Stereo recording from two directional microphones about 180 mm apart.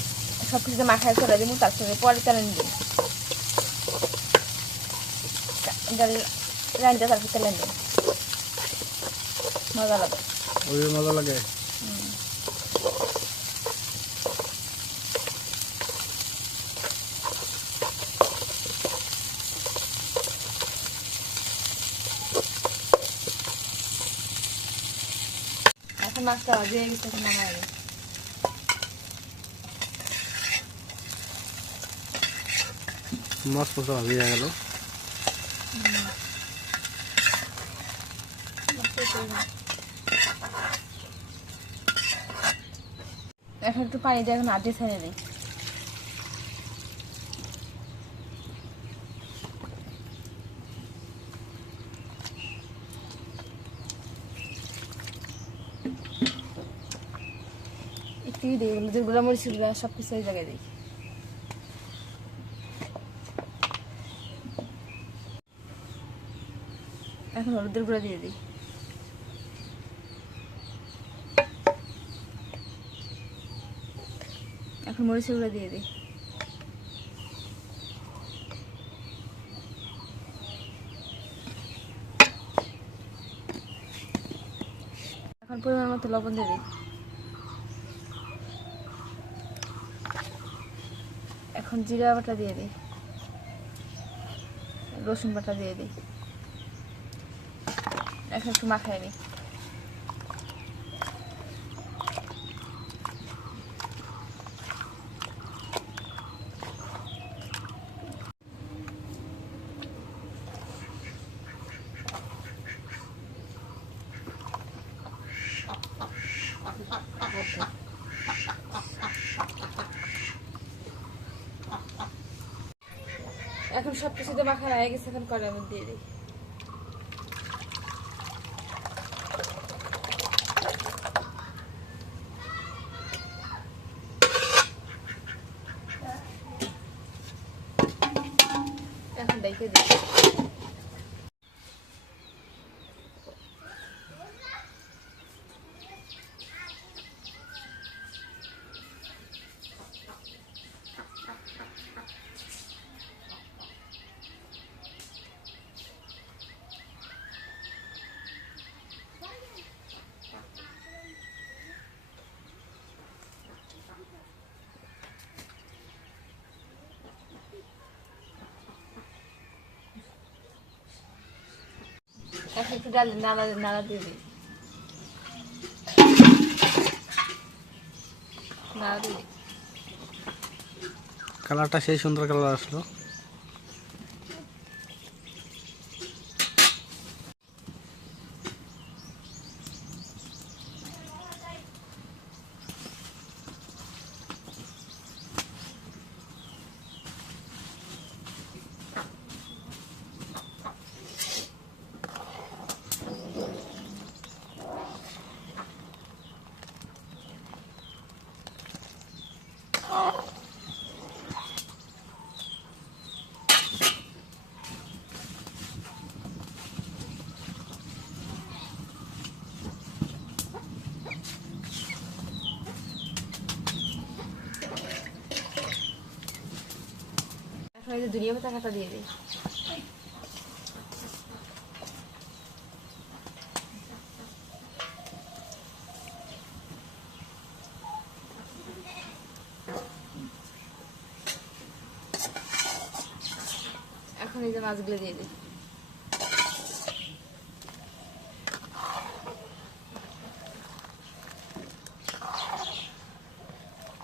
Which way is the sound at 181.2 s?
5° left (ahead or behind).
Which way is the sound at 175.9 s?
40° right (ahead or behind).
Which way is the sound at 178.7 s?
25° right (ahead or behind).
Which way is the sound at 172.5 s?
25° right (ahead or behind).